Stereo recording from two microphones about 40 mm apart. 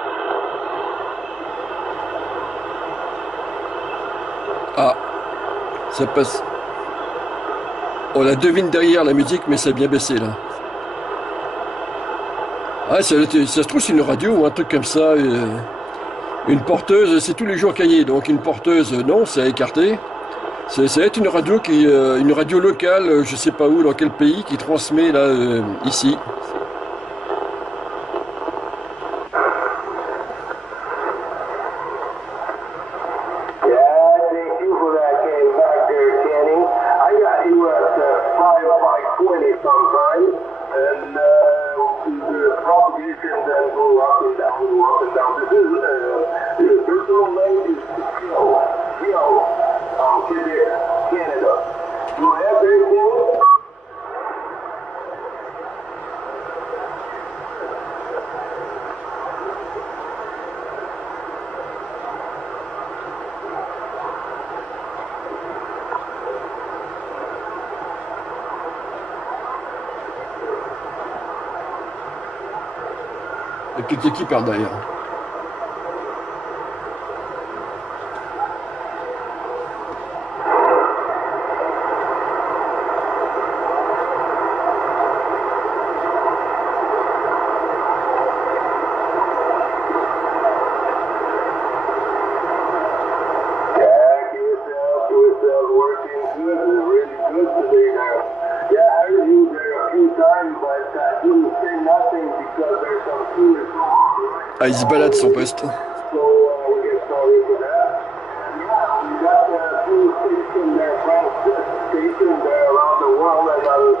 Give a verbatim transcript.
Ah, ça passe. On la devine derrière la musique, mais ça a bien baissé là. Ah, ça, ça se trouve c'est une radio ou un truc comme ça. Euh, une porteuse, c'est tous les jours cahier, donc une porteuse, non, c'est à écarter. Ça va être une radio qui, euh, une radio locale, je sais pas où, dans quel pays, qui transmet là, euh, ici. Il y a quelqu'un qui perd d'ailleurs. Ah, il se balade son poste.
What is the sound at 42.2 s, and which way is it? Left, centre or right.
Radio, centre.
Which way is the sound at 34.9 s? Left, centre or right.
Centre.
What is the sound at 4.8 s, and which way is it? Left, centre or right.
Speech, centre.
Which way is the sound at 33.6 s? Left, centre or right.
Centre.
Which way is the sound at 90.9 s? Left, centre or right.
Centre.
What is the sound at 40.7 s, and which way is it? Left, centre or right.
Music, centre.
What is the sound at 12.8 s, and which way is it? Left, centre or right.
Speech, centre.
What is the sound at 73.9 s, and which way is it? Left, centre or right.
Speech, left.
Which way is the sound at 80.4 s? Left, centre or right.
Centre.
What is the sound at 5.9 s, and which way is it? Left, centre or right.
Speech, centre.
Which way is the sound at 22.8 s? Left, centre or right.
Centre.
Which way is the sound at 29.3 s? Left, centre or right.
Centre.